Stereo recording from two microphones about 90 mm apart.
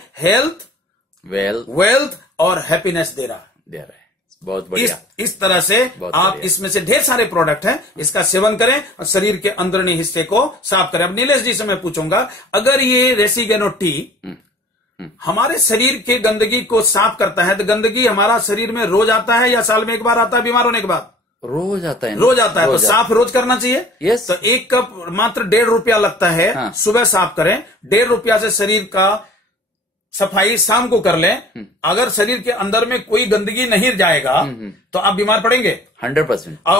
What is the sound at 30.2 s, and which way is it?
Speech, 25° left (ahead or behind).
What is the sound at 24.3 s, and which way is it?
Speech, 45° left (ahead or behind).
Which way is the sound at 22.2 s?
30° left (ahead or behind).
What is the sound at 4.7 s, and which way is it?
Speech, 30° left (ahead or behind).